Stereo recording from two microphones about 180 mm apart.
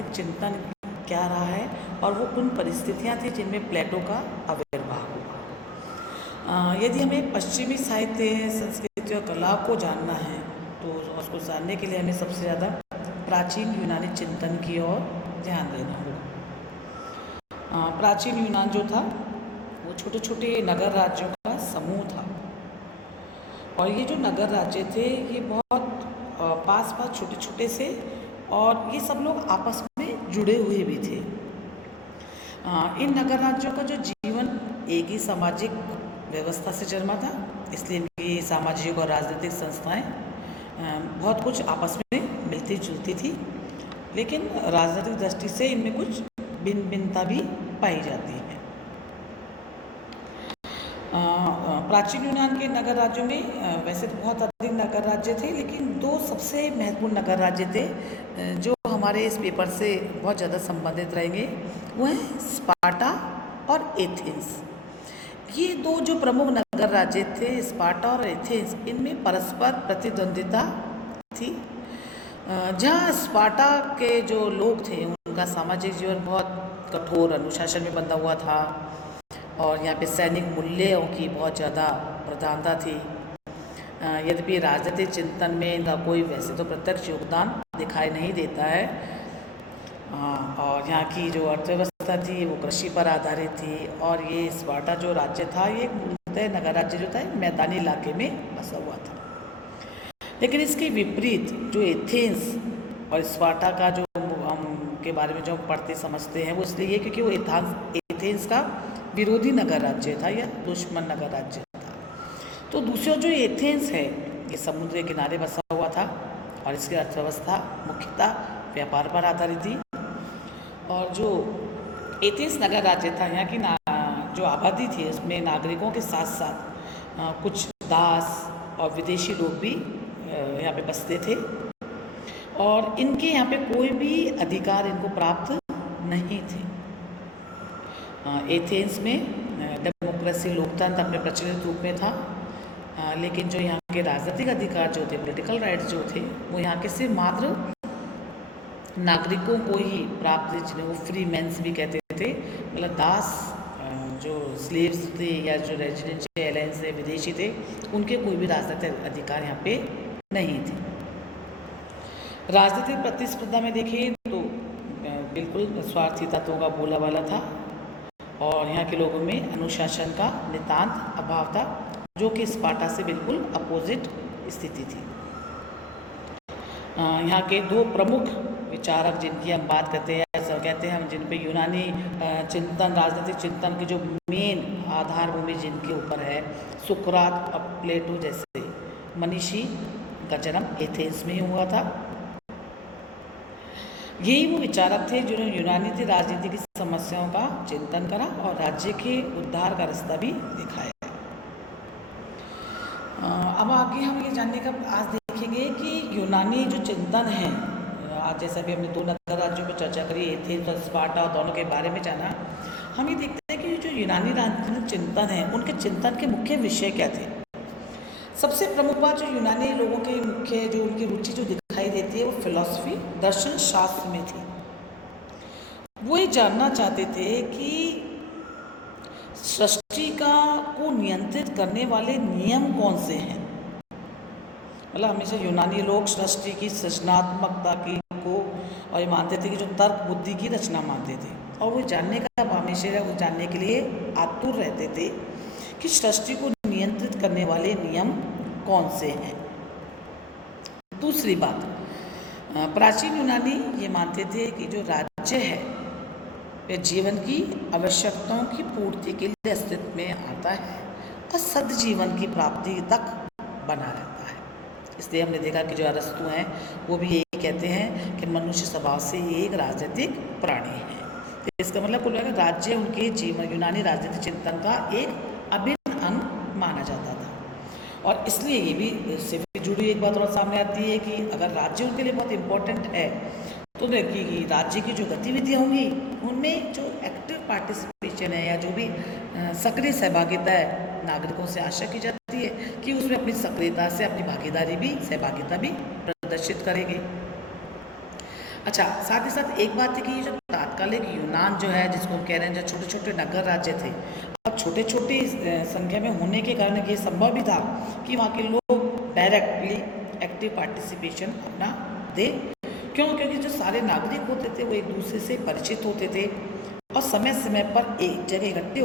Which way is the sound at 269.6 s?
60° left (ahead or behind).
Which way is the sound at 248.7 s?
45° left (ahead or behind).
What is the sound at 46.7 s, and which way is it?
A woman's voice, 55° left (ahead or behind).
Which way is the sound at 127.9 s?
50° left (ahead or behind).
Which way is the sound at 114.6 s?
45° left (ahead or behind).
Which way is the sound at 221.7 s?
50° left (ahead or behind).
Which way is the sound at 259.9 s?
55° left (ahead or behind).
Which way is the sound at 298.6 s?
60° left (ahead or behind).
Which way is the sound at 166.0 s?
50° left (ahead or behind).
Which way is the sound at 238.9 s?
60° left (ahead or behind).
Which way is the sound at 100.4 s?
45° left (ahead or behind).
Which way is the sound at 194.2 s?
50° left (ahead or behind).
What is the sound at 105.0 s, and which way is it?
A man's voice, 50° left (ahead or behind).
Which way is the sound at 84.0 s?
50° left (ahead or behind).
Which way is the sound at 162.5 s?
50° left (ahead or behind).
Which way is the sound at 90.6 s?
50° left (ahead or behind).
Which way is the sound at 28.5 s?
55° left (ahead or behind).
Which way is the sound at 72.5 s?
45° left (ahead or behind).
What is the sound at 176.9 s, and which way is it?
A man's voice, 55° left (ahead or behind).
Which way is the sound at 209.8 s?
50° left (ahead or behind).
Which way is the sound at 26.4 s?
55° left (ahead or behind).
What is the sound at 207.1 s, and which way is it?
A woman's voice, 50° left (ahead or behind).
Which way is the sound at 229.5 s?
55° left (ahead or behind).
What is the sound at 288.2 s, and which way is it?
A woman's voice, 60° left (ahead or behind).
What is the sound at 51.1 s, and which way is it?
A woman's voice, 60° left (ahead or behind).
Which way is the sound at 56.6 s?
50° left (ahead or behind).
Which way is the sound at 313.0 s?
60° left (ahead or behind).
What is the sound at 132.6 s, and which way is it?
A man's voice, 55° left (ahead or behind).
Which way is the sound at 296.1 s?
60° left (ahead or behind).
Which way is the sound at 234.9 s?
55° left (ahead or behind).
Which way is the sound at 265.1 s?
55° left (ahead or behind).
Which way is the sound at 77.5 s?
45° left (ahead or behind).